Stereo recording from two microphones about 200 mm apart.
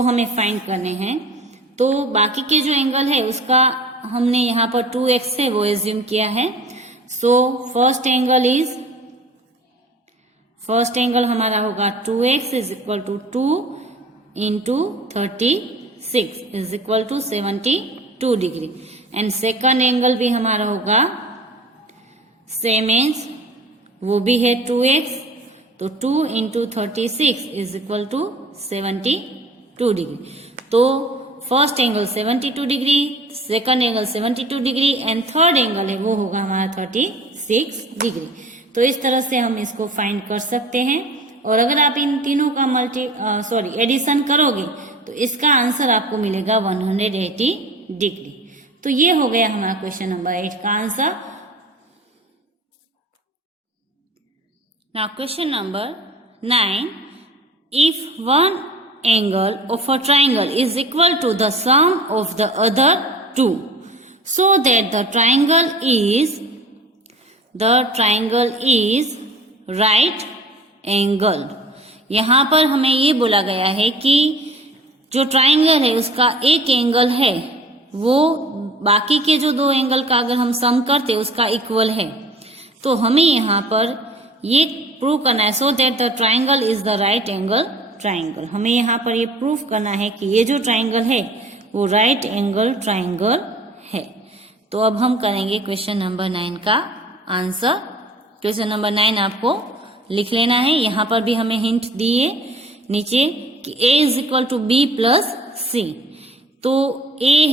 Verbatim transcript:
हमें फाइंड करने हैं। तो बाकी के जो एंगल है उसका हमने यहाँ पर टू एक्स है वो एज्यूम किया है। So first angle is first angle हमारा होगा to x is equal to two into thirty six is equal to seventy two degree. And second angle भी हमारा होगा सेम एज, वो भी है टू एक्स, तो two into thirty six is equal to seventy two degree. तो first angle seventy two degree, second angle seventy two degree and third angle है वो होगा हमारा थर्टी सिक्स डिग्री। तो इस तरह से हम इसको फाइंड कर सकते हैं। और अगर आप इन तीनों का मल्टी सॉरी एडिशन करोगे तो इसका आंसर आपको मिलेगा वन हंड्रेड एटी डिग्री। तो ये हो गया हमारा क्वेश्चन नंबर एट का answer. Now question number nine, if one angle of a triangle is equal to the sum of the other two, so that the triangle is the triangle is right angle। यहाँ पर हमें ये बोला गया है कि जो ट्राइंगल है उसका एक एंगल है वो बाकी के जो दो एंगल का अगर हम सम करते उसका इक्वल है। तो हमें यहाँ पर ये प्रूव करना है, so that the triangle is the right angle triangle. हमें यहाँ पर ये प्रूफ करना है कि ये जो ट्राइंगल है वो राइट एंगल ट्राइंगल है। तो अब हम करेंगे क्वेश्चन नंबर नाइन का आंसर। क्वेश्चन नंबर नाइन आपको लिख लेना है। यहाँ पर भी हमें हिंट दिए नीचे कि a is equal to be plus सी। तो a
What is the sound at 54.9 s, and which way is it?
A woman's voice, 30° right (ahead or behind).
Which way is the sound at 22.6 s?
35° right (ahead or behind).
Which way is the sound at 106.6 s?
30° right (ahead or behind).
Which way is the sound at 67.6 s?
30° right (ahead or behind).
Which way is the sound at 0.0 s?
35° right (ahead or behind).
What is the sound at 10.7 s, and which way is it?
Music, 35° right (ahead or behind).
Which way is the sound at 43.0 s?
40° right (ahead or behind).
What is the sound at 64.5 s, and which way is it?
A woman's voice, 35° right (ahead or behind).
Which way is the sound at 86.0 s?
30° right (ahead or behind).